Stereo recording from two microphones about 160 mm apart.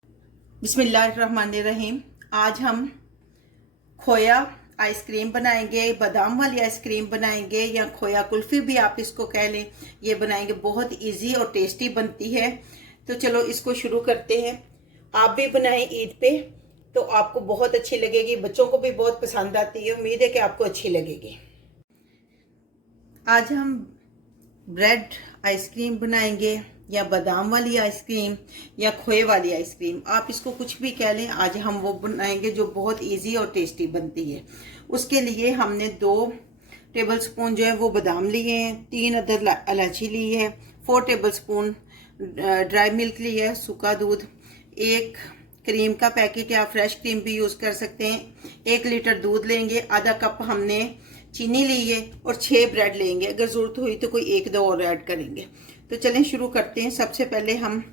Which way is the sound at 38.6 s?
60° right (ahead or behind).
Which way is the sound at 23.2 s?
85° right.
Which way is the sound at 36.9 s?
75° right (ahead or behind).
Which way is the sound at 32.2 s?
90° right.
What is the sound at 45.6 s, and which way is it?
A woman's voice, 80° right.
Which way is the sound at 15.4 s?
50° right (ahead or behind).